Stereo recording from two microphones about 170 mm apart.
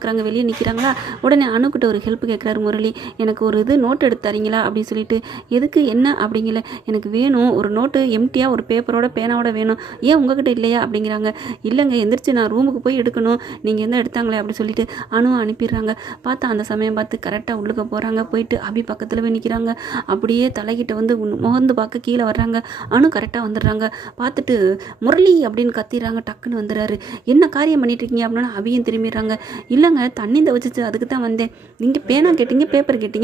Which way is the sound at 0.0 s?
25° right (ahead or behind).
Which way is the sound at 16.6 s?
25° right (ahead or behind).